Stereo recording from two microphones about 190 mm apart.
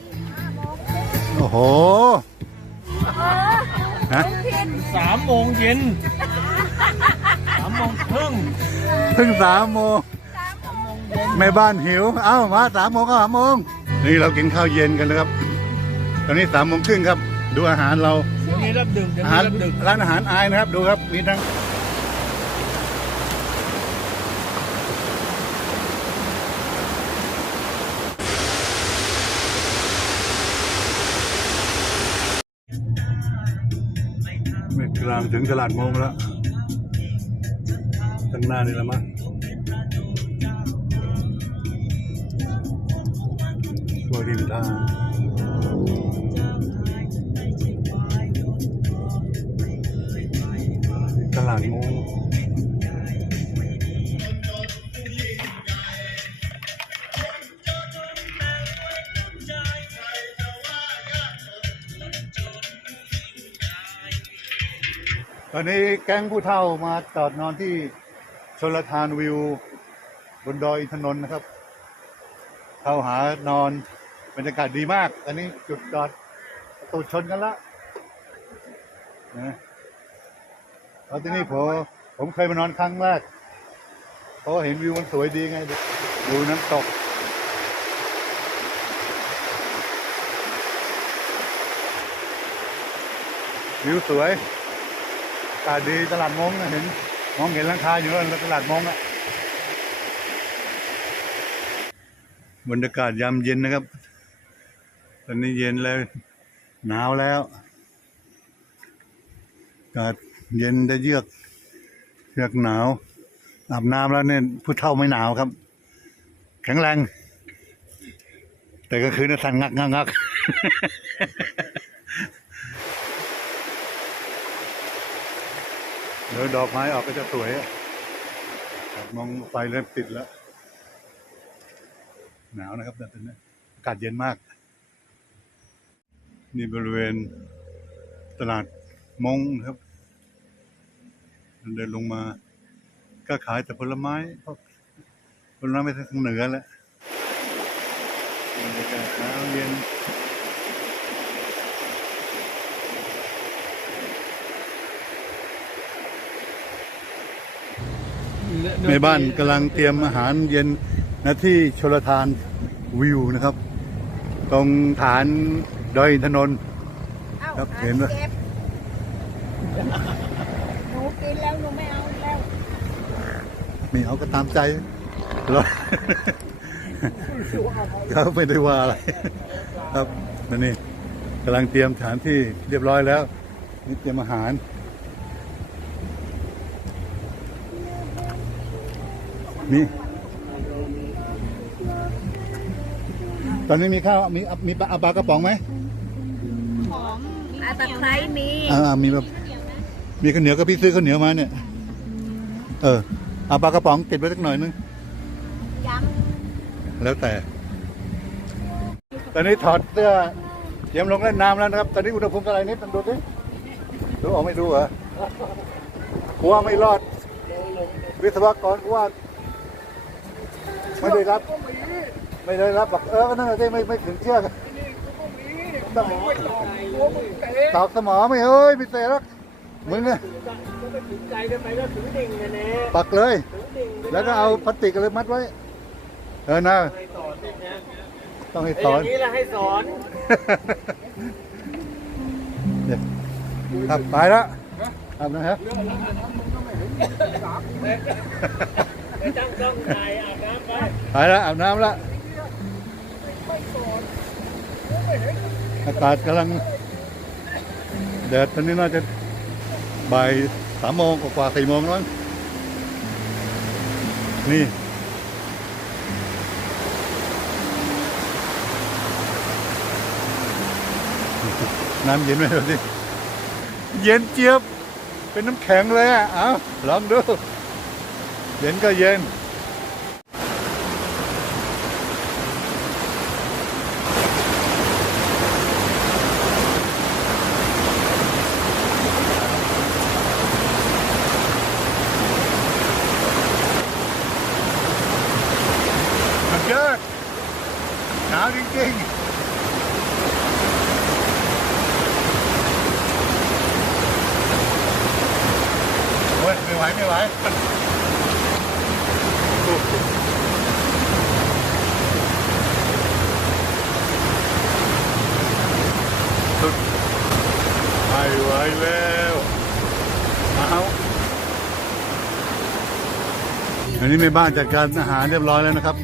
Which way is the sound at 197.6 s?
50° left (ahead or behind).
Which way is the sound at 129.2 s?
10° right (ahead or behind).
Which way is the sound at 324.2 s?
20° right (ahead or behind).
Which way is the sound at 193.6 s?
20° right (ahead or behind).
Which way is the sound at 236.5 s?
20° left (ahead or behind).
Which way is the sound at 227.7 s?
20° left (ahead or behind).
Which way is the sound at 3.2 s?
10° right (ahead or behind).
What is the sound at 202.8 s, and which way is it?
A man's voice, 20° right (ahead or behind).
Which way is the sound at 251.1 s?
5° left (ahead or behind).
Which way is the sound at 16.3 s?
Centre (ahead or behind).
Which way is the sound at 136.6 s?
5° left (ahead or behind).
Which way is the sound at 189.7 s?
15° right (ahead or behind).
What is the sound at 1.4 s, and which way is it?
Speech, 20° right (ahead or behind).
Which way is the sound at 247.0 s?
60° left (ahead or behind).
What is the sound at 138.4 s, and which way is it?
Speech, centre (ahead or behind).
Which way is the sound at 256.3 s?
5° left (ahead or behind).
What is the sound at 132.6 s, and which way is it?
Speech, 15° right (ahead or behind).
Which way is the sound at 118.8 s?
10° right (ahead or behind).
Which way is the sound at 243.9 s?
10° left (ahead or behind).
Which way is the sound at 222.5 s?
15° left (ahead or behind).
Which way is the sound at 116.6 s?
10° left (ahead or behind).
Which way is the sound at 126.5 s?
10° right (ahead or behind).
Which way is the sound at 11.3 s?
15° right (ahead or behind).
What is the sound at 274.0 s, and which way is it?
Speech, centre (ahead or behind).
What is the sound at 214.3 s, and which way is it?
Speech, 10° left (ahead or behind).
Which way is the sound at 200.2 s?
35° right (ahead or behind).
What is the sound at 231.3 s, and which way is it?
Speech, 15° left (ahead or behind).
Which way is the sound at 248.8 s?
50° left (ahead or behind).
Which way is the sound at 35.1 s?
10° left (ahead or behind).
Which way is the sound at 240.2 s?
Centre (ahead or behind).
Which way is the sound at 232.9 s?
20° left (ahead or behind).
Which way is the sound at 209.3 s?
10° left (ahead or behind).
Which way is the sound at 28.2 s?
Centre (ahead or behind).